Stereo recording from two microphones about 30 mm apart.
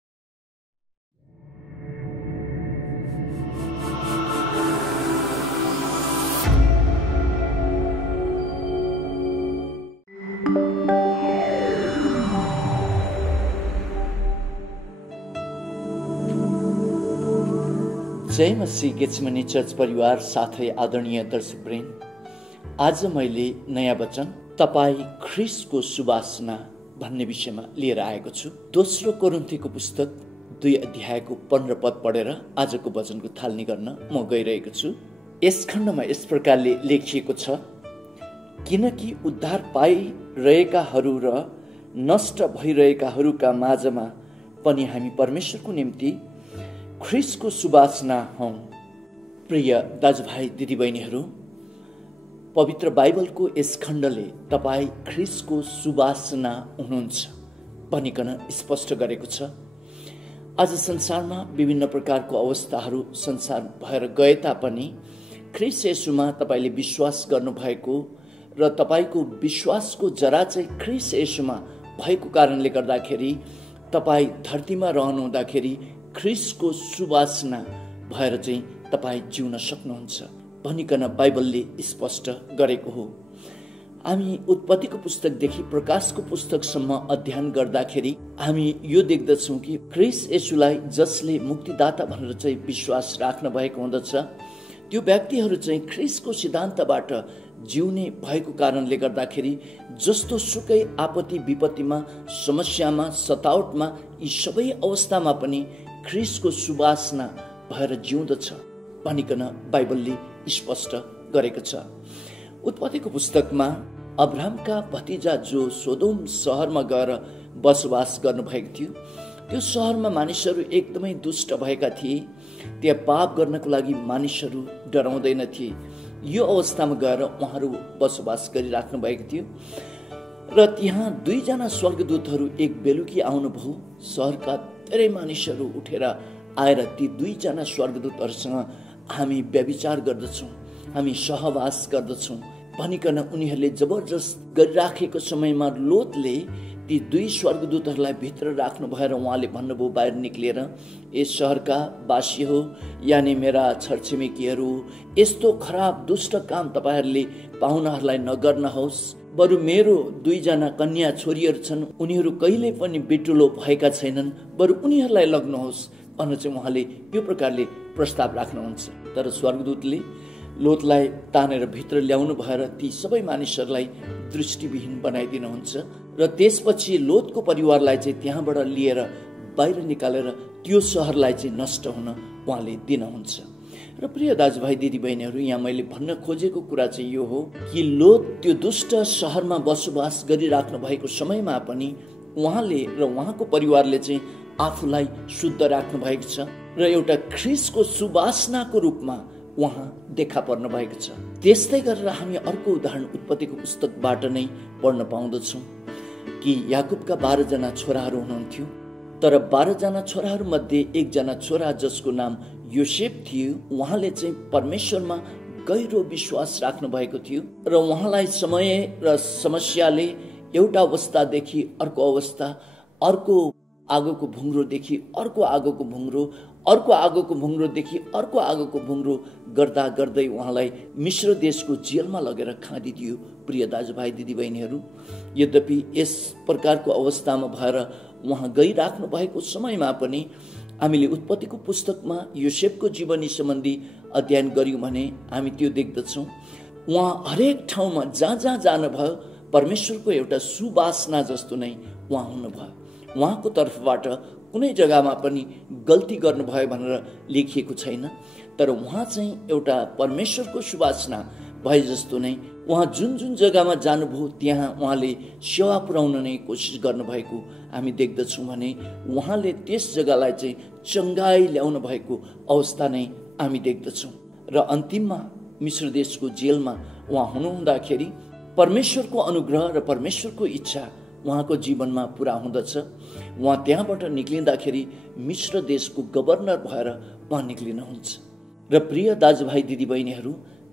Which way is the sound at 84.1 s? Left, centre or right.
Right.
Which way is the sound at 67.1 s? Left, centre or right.
Right.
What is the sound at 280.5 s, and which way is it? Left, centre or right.
Speech, right.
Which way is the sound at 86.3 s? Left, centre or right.
Right.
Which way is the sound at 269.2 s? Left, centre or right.
Right.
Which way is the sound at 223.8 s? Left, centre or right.
Right.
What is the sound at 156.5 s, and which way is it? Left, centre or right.
Speech, right.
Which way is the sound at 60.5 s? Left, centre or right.
Right.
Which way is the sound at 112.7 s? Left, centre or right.
Right.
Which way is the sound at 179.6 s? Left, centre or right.
Right.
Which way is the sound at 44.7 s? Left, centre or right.
Centre.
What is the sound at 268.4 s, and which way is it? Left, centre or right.
Speech, right.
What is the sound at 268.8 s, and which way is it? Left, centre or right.
Speech, centre.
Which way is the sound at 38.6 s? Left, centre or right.
Right.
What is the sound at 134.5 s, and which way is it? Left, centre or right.
Speech, right.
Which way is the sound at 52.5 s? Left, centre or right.
Right.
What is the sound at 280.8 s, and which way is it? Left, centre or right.
Speech, centre.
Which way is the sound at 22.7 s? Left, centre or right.
Right.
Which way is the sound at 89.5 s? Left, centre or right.
Right.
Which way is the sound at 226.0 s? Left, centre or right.
Right.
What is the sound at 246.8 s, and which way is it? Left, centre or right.
A man's voice, right.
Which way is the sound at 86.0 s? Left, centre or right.
Centre.